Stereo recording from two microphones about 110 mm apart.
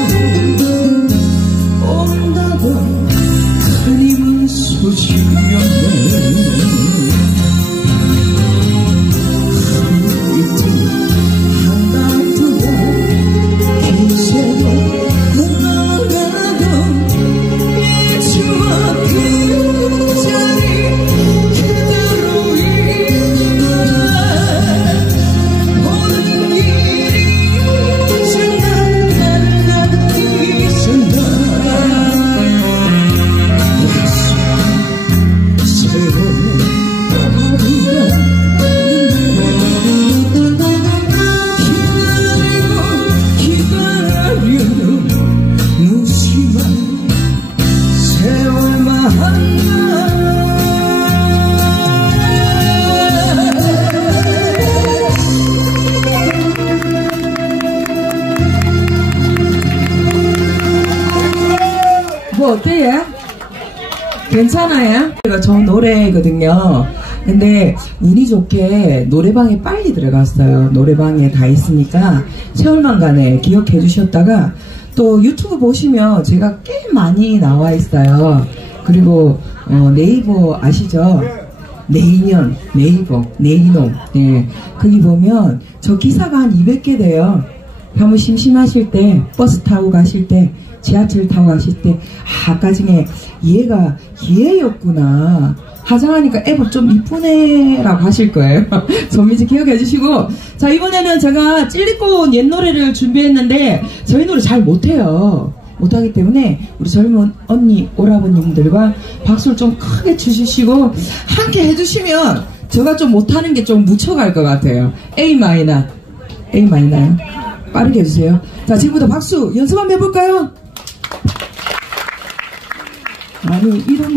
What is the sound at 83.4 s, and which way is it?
Speech, 25° right (ahead or behind).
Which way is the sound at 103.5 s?
40° right (ahead or behind).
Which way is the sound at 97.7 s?
20° right (ahead or behind).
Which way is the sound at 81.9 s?
30° right (ahead or behind).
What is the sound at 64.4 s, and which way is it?
A woman's voice, 30° right (ahead or behind).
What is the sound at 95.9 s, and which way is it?
Speech, 25° right (ahead or behind).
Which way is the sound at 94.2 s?
25° right (ahead or behind).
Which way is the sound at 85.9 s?
30° right (ahead or behind).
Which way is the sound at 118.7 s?
20° right (ahead or behind).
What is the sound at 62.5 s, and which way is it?
Speech, 30° right (ahead or behind).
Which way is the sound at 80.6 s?
30° right (ahead or behind).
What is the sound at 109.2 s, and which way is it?
Speech, 35° right (ahead or behind).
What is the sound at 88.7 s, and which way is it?
Speech, 25° right (ahead or behind).